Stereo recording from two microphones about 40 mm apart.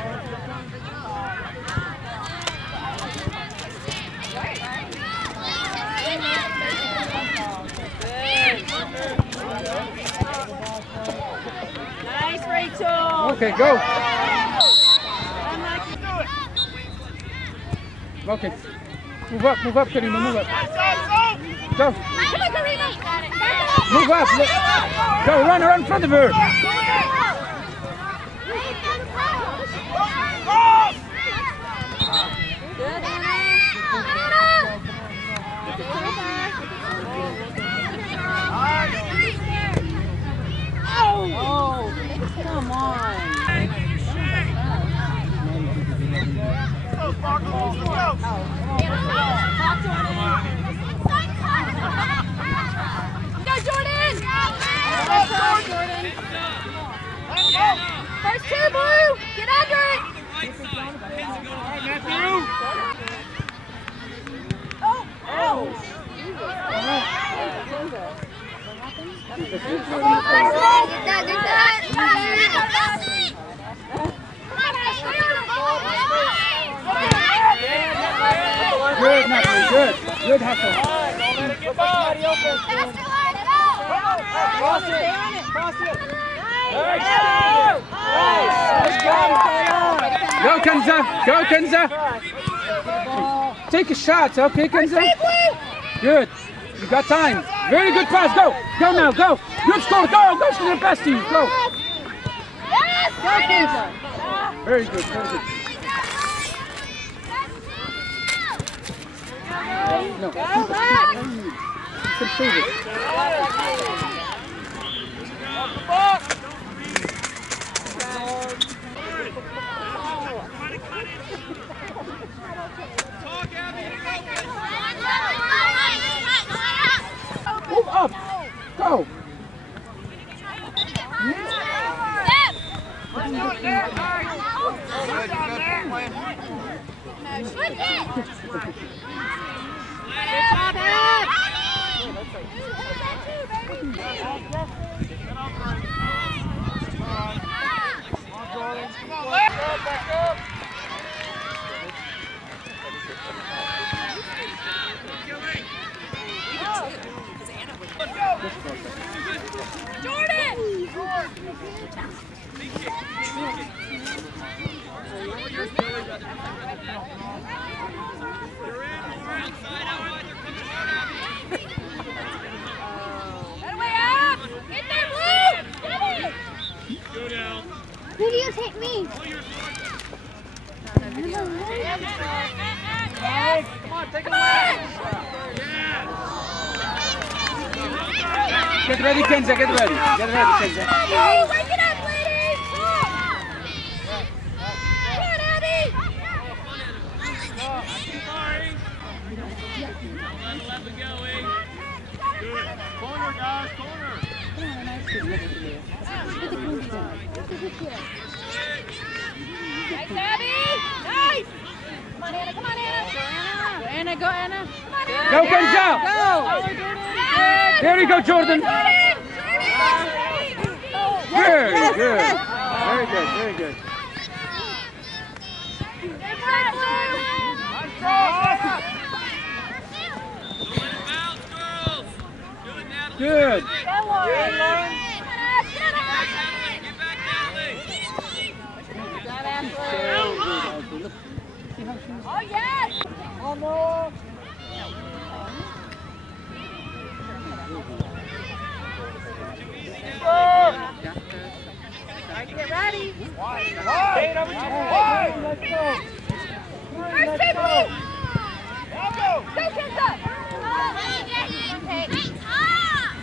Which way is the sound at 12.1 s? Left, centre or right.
Left.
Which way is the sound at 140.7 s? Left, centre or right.
Left.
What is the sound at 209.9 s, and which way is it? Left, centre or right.
Run, left.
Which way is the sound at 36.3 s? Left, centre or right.
Centre.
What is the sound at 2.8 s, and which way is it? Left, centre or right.
Run, centre.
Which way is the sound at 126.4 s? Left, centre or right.
Centre.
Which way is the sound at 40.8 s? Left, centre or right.
Centre.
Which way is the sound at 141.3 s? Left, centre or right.
Centre.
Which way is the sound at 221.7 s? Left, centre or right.
Centre.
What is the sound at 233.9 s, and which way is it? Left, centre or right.
Speech, right.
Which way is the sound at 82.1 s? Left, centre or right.
Centre.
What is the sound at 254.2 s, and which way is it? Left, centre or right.
Speech, right.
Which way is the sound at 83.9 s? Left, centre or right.
Centre.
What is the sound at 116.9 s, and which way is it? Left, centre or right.
Bird, centre.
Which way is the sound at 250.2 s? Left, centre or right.
Centre.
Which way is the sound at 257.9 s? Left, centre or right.
Right.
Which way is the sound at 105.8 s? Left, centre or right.
Centre.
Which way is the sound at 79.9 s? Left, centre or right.
Centre.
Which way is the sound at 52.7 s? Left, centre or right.
Centre.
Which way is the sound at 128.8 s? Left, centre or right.
Right.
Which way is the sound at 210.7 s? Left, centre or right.
Centre.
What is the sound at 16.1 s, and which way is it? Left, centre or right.
Vehicle, left.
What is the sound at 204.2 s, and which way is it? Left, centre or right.
Run, centre.